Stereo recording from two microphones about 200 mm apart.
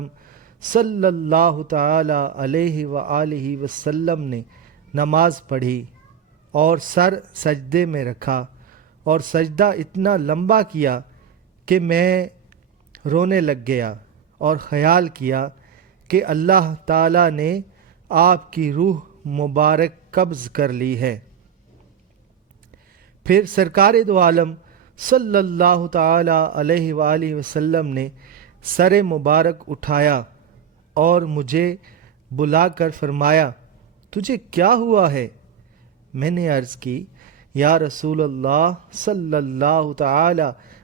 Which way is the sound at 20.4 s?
45° right (ahead or behind).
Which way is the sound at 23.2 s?
45° right (ahead or behind).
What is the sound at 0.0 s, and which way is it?
A man's voice, 45° right (ahead or behind).